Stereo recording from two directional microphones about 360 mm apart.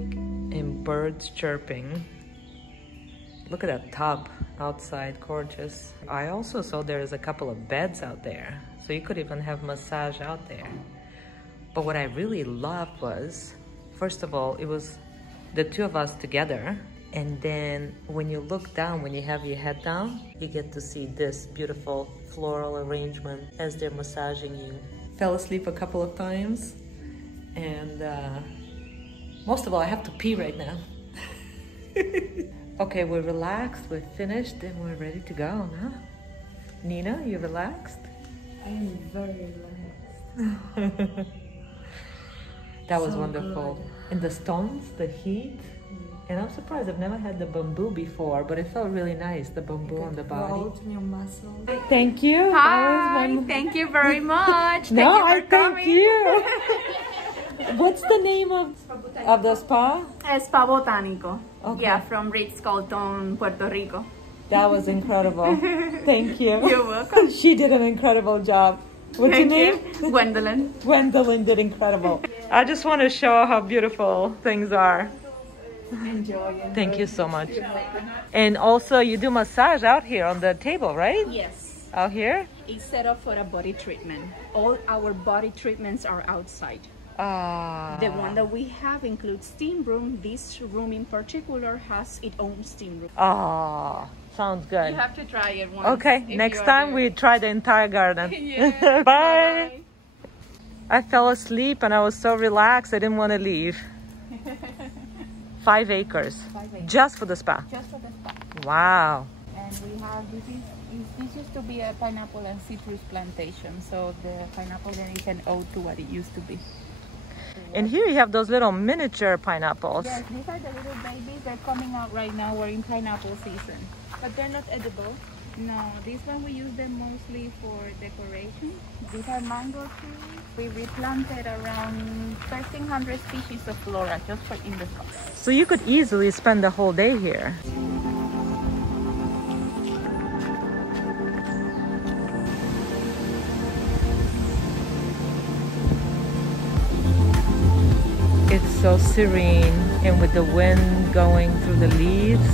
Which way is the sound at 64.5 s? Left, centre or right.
Centre.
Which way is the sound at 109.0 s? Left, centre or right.
Centre.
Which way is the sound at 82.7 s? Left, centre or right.
Centre.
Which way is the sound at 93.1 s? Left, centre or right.
Centre.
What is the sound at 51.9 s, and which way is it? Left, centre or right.
Speech, centre.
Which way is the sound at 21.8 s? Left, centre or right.
Centre.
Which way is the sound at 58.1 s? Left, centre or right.
Centre.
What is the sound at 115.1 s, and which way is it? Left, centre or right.
Speech, right.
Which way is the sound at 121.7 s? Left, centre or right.
Centre.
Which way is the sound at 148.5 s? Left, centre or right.
Centre.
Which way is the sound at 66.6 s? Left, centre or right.
Centre.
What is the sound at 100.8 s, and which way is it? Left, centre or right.
A woman's voice, centre.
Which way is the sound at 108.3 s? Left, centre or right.
Centre.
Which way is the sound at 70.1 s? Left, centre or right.
Centre.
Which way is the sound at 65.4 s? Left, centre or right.
Centre.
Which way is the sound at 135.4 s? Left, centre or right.
Centre.